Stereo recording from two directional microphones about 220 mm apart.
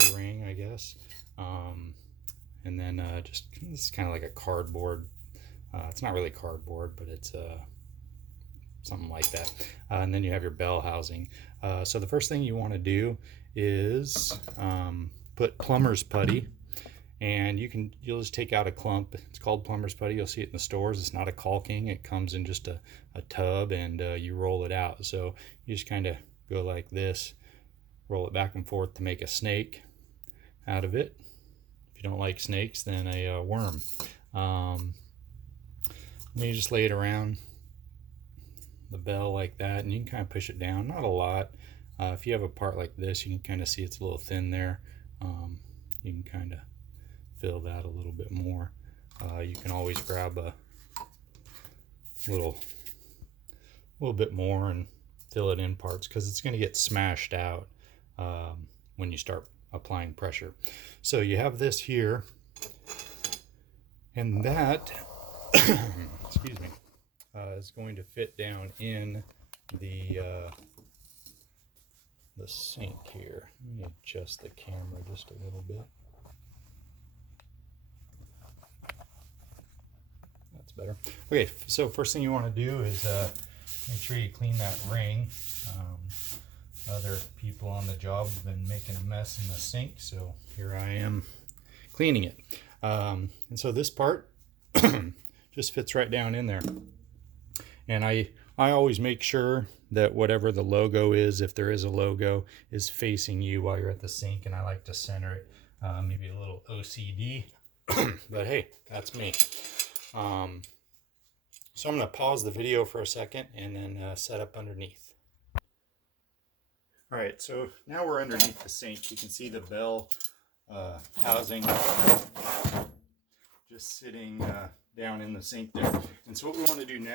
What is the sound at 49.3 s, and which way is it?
Speech, 45° right (ahead or behind).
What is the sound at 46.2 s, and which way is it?
Speech, 45° right (ahead or behind).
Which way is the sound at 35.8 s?
35° right (ahead or behind).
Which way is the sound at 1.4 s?
40° right (ahead or behind).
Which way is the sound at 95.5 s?
40° right (ahead or behind).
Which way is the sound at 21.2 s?
45° right (ahead or behind).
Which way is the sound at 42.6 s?
50° right (ahead or behind).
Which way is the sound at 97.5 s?
20° right (ahead or behind).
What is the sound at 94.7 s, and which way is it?
Cough, 45° right (ahead or behind).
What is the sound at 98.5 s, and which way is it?
Speech, 40° right (ahead or behind).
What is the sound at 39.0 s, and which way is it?
Speech, 50° right (ahead or behind).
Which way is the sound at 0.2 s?
45° right (ahead or behind).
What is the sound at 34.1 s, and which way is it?
Cutlery, 40° right (ahead or behind).